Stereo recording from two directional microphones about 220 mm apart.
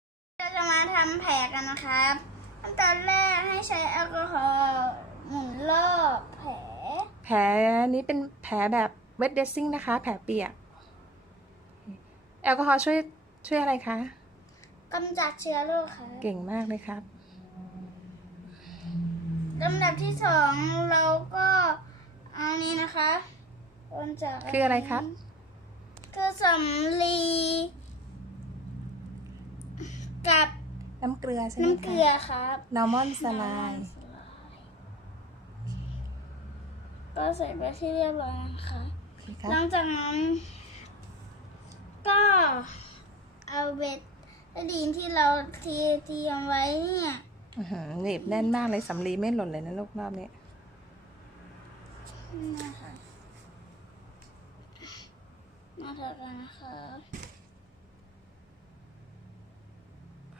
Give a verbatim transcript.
เราจะมาทำแผลกันนะครับขั้นตอนแรกให้ใช้แอลกอฮอล์หมุนรอบแผลแผลนี้เป็นแผลแบบ wet dressing นะคะแผลเปียกแอลกอฮอล์ช่วยช่วยอะไรคะกำจัดเชื้อโรคค่ะเก่งมากเลยครับลำดับที่สองเราก็อันนี้นะคะคืออะไรครับคือสำลีกับน้ำเกลือใช่ไหมคะน้ำเกลือครับนอร์มอนสไลด์ก็ใส่ไปที่เรียบร้อยนะคะหลังจากนั้นก็เอาเบตาดีนที่เราเตรียมไว้เนี่ยหนีบแน่นมากเลยสำลีไม่หล่นเลยนะลูกรอบนี้นะคะมาเถอะกันนะคะ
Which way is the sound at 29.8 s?
35° left (ahead or behind).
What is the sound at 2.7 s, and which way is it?
A child's voice, 10° left (ahead or behind).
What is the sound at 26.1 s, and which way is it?
A woman's voice, 20° left (ahead or behind).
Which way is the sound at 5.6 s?
10° left (ahead or behind).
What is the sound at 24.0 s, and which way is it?
A woman's voice, 10° left (ahead or behind).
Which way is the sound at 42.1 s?
30° left (ahead or behind).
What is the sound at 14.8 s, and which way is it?
A child's voice, 15° left (ahead or behind).